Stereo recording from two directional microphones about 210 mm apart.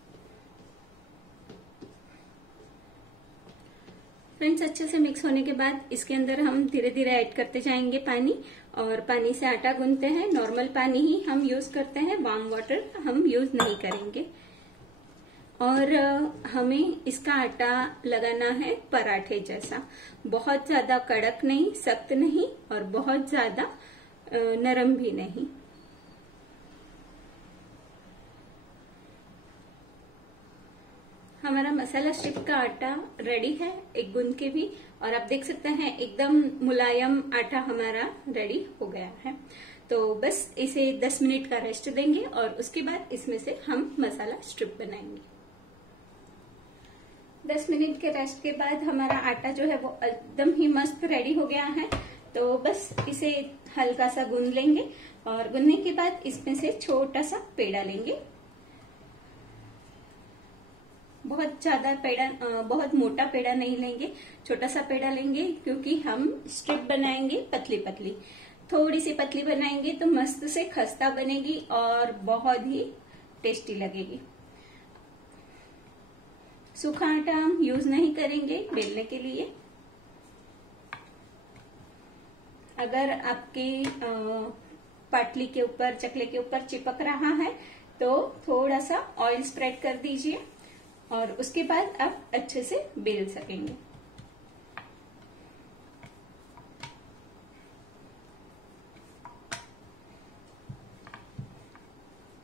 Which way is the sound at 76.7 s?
45° right (ahead or behind).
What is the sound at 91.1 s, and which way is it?
A woman's voice, 40° right (ahead or behind).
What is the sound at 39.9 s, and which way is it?
A woman's voice, 50° right (ahead or behind).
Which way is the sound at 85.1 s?
45° right (ahead or behind).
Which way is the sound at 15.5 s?
50° right (ahead or behind).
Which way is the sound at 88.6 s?
45° right (ahead or behind).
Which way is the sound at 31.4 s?
50° right (ahead or behind).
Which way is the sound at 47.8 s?
45° right (ahead or behind).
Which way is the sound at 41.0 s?
55° right (ahead or behind).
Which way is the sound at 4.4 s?
50° right (ahead or behind).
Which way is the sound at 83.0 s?
45° right (ahead or behind).